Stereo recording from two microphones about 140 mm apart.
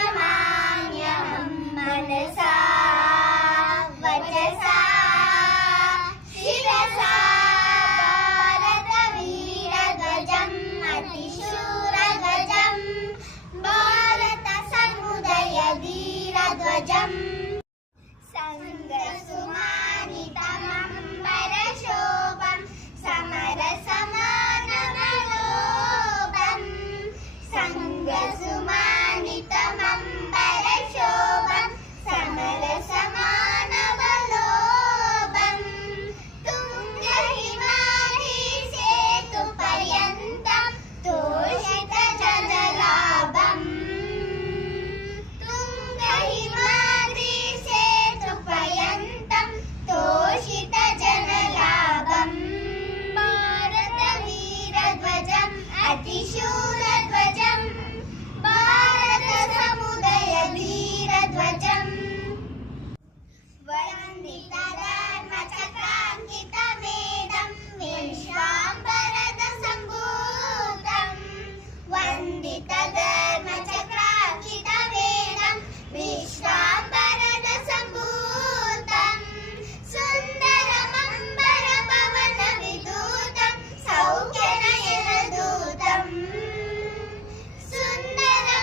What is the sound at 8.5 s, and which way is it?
Child singing, 55° left (ahead or behind).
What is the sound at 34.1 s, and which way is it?
Child singing, centre (ahead or behind).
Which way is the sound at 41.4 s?
55° left (ahead or behind).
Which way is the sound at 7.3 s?
55° left (ahead or behind).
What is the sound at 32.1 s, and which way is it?
Child singing, 50° left (ahead or behind).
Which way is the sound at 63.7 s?
45° left (ahead or behind).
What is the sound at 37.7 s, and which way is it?
Child singing, centre (ahead or behind).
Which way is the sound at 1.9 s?
55° left (ahead or behind).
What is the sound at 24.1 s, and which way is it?
Child singing, centre (ahead or behind).